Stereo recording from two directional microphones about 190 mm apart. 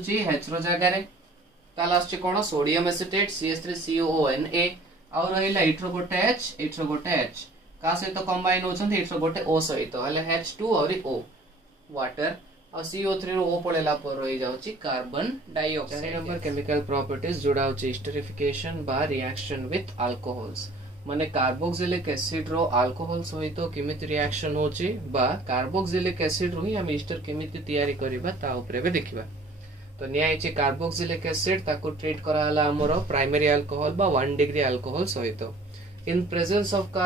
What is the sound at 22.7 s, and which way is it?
Speech, 25° right (ahead or behind).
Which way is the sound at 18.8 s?
35° right (ahead or behind).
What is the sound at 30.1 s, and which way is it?
Speech, 35° right (ahead or behind).